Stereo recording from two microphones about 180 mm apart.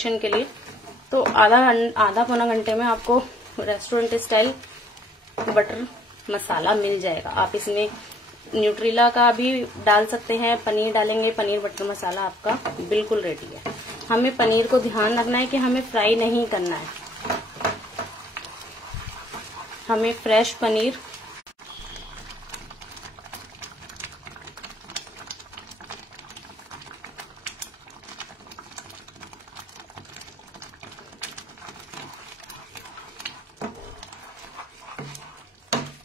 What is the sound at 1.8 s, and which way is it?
Speech, centre (ahead or behind).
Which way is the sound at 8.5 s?
5° left (ahead or behind).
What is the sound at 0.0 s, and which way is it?
A woman's voice, 5° left (ahead or behind).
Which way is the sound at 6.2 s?
10° left (ahead or behind).